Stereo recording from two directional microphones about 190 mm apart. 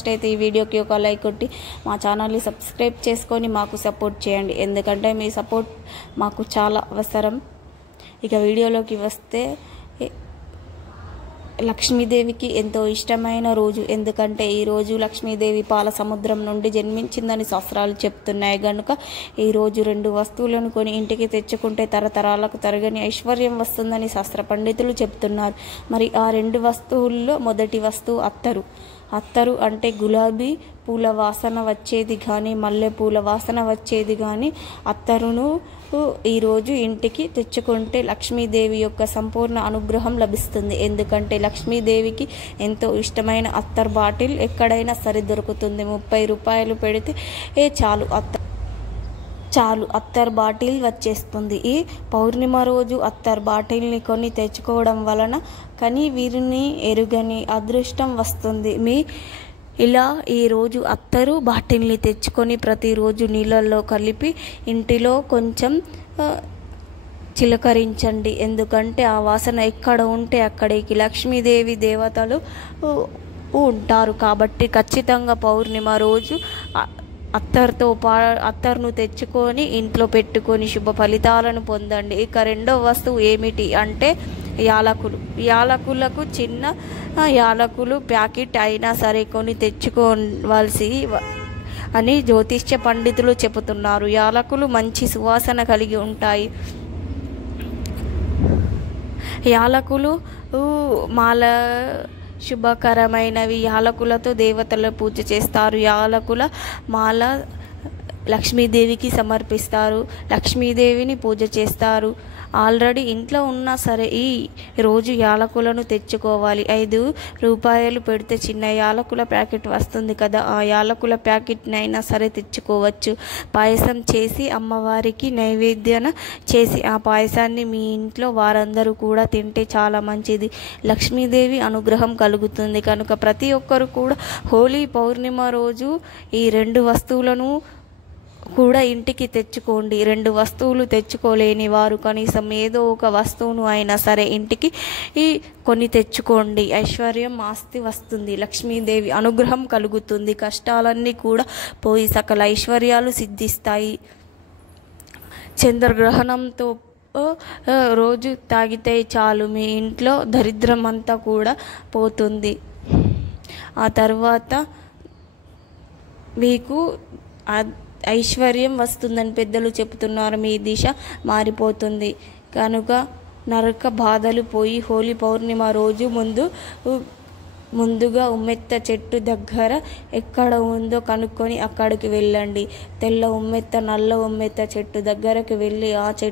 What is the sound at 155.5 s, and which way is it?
Speech, 50° left (ahead or behind).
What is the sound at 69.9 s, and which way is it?
A woman's voice, 45° left (ahead or behind).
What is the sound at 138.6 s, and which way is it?
A woman's voice, 55° left (ahead or behind).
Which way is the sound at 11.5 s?
30° left (ahead or behind).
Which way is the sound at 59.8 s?
55° left (ahead or behind).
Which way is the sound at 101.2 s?
55° left (ahead or behind).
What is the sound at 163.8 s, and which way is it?
A woman's voice, 50° left (ahead or behind).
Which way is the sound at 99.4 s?
55° left (ahead or behind).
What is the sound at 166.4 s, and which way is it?
A woman's voice, 40° left (ahead or behind).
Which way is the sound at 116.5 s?
50° left (ahead or behind).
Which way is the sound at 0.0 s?
25° left (ahead or behind).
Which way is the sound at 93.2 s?
50° left (ahead or behind).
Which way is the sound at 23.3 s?
30° left (ahead or behind).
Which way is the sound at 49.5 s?
30° left (ahead or behind).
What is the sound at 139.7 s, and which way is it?
Speech, 55° left (ahead or behind).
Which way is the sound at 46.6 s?
30° left (ahead or behind).